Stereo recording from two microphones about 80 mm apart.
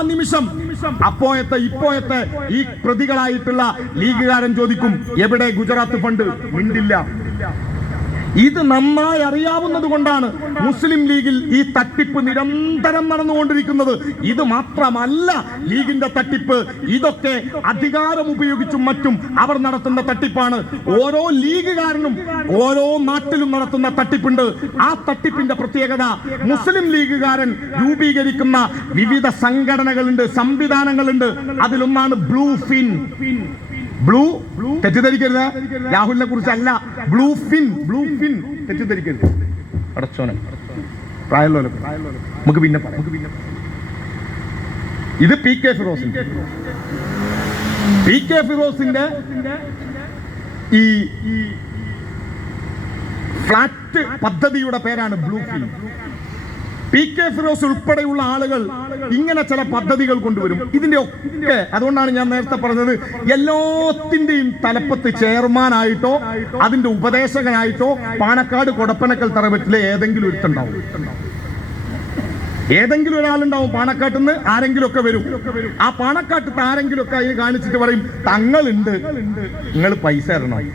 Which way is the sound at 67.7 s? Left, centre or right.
Left.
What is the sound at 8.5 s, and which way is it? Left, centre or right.
A man's voice, left.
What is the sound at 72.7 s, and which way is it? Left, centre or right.
A man's voice, left.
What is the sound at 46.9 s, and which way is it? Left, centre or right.
Vehicle, left.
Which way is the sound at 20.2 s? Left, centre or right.
Left.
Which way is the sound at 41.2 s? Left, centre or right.
Left.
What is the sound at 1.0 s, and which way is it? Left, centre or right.
A man's voice, left.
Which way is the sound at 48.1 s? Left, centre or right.
Left.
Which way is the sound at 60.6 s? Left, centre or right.
Left.